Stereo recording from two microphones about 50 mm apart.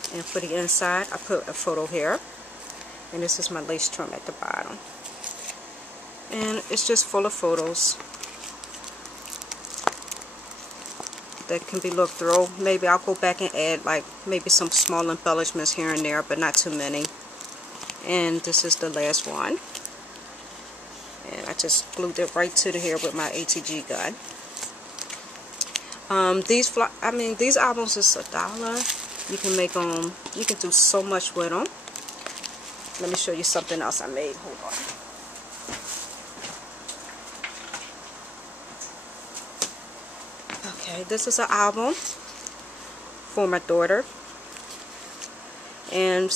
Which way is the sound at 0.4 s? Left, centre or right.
Left.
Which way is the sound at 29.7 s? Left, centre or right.
Centre.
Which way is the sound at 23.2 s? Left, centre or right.
Centre.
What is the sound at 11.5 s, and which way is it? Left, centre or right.
Speech, centre.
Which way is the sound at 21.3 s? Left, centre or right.
Centre.